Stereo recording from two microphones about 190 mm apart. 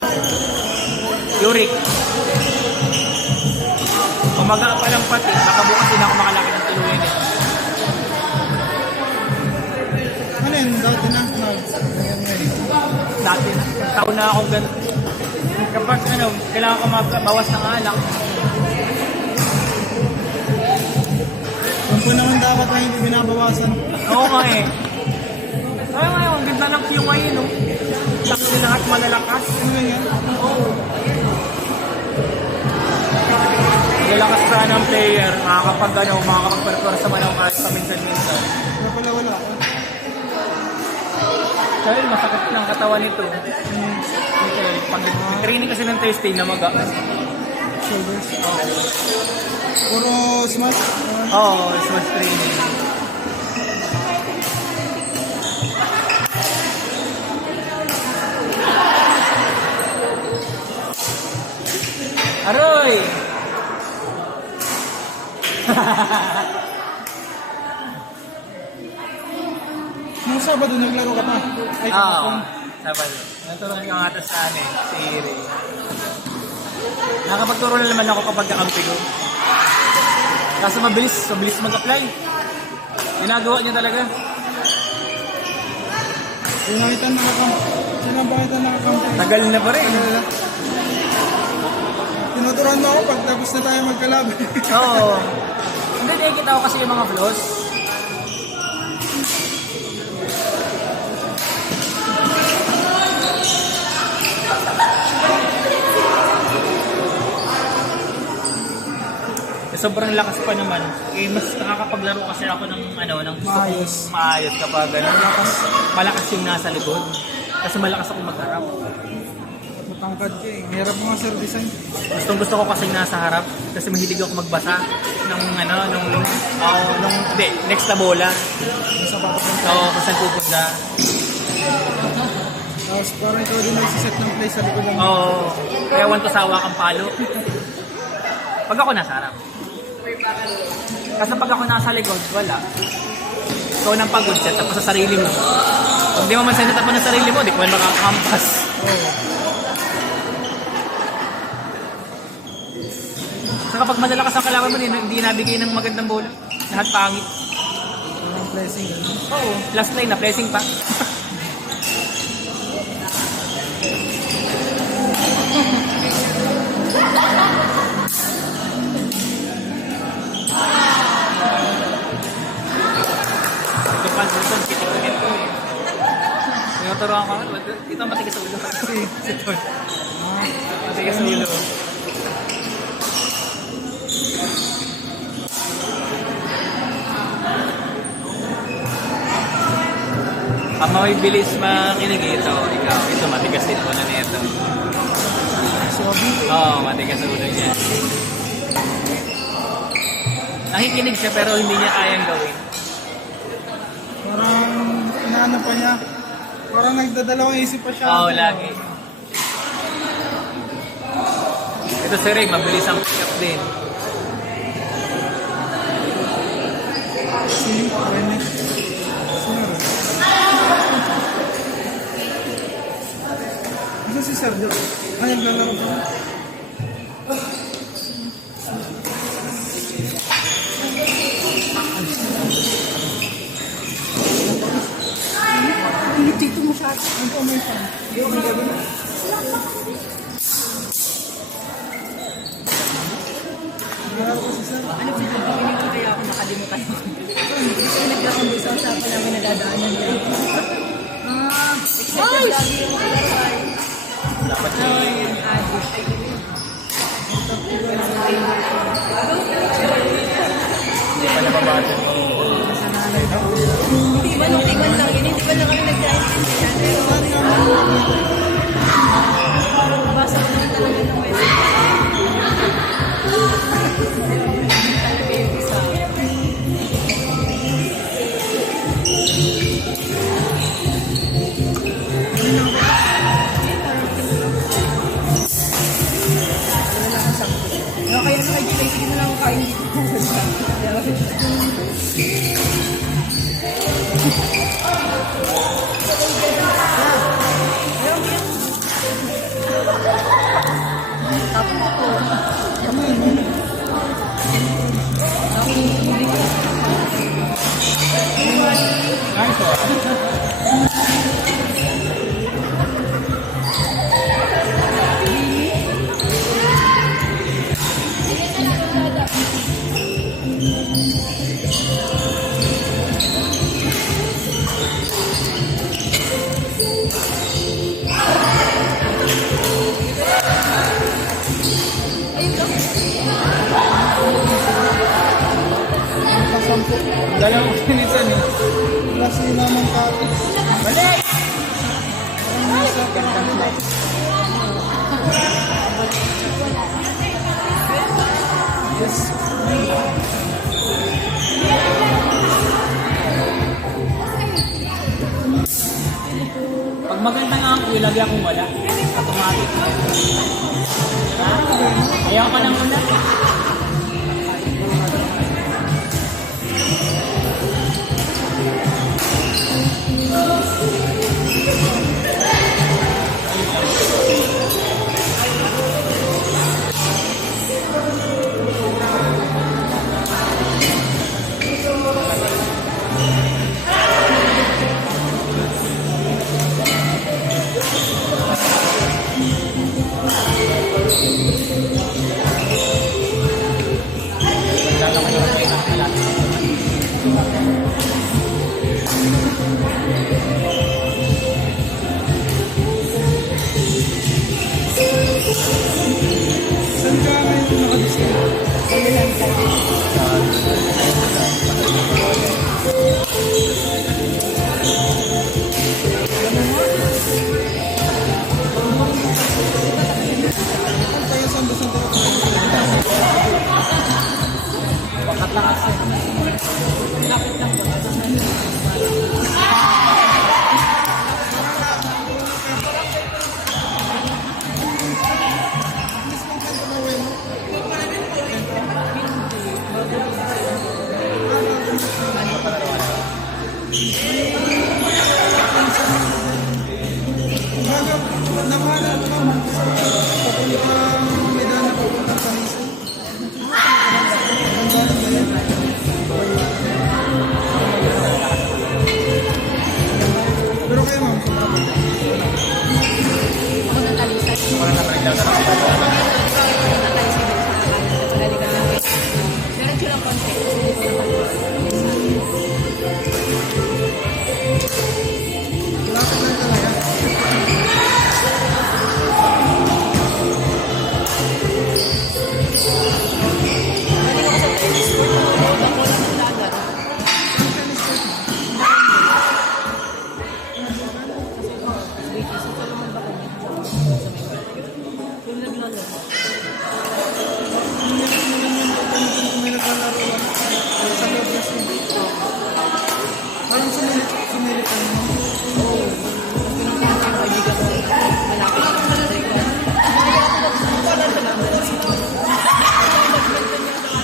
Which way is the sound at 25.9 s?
20° right (ahead or behind).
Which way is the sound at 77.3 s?
15° right (ahead or behind).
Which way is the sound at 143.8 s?
15° right (ahead or behind).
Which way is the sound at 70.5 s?
45° left (ahead or behind).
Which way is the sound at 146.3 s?
Centre (ahead or behind).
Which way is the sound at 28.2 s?
15° right (ahead or behind).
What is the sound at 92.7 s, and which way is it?
Speech, 55° left (ahead or behind).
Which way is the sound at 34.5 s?
10° right (ahead or behind).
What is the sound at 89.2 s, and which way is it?
A man's voice, 15° right (ahead or behind).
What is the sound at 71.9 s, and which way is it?
A man's voice, 15° right (ahead or behind).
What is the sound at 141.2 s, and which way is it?
Speech, 15° right (ahead or behind).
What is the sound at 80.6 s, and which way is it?
A man's voice, 15° right (ahead or behind).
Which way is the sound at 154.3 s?
5° right (ahead or behind).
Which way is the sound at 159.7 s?
10° right (ahead or behind).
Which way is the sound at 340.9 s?
15° right (ahead or behind).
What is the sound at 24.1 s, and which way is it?
Speech, 10° right (ahead or behind).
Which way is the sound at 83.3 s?
20° right (ahead or behind).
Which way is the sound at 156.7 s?
Centre (ahead or behind).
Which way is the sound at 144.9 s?
Centre (ahead or behind).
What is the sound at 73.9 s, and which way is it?
A man's voice, 15° right (ahead or behind).